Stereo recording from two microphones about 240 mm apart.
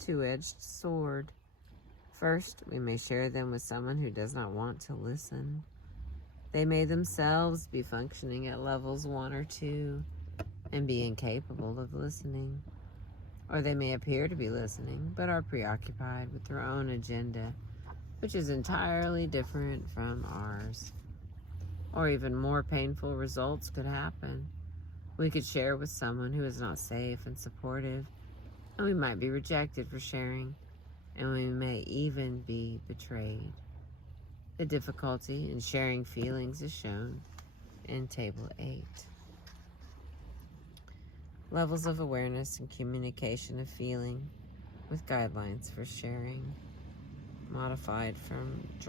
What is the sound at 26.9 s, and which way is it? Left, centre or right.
Speech, left.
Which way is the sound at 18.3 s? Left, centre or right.
Centre.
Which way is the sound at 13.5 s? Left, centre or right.
Centre.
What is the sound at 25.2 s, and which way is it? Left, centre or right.
Speech, centre.